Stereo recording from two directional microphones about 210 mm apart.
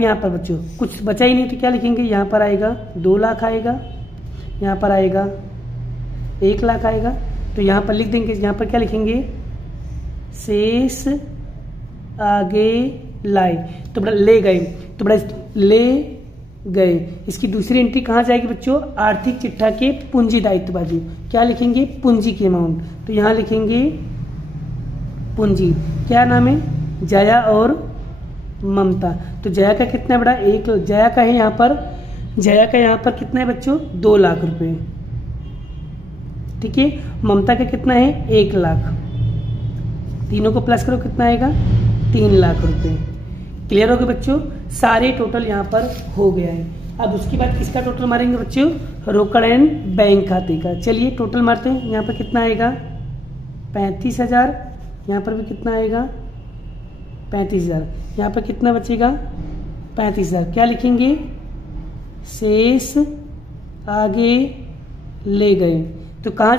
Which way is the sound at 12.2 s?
10° left (ahead or behind).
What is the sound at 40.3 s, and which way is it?
A woman's voice, 10° left (ahead or behind).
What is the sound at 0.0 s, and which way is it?
A woman's voice, 10° left (ahead or behind).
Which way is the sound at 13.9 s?
Centre (ahead or behind).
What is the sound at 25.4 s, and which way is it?
A woman's voice, 10° left (ahead or behind).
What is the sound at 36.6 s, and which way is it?
A woman's voice, 15° left (ahead or behind).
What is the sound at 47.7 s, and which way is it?
A woman's voice, 20° right (ahead or behind).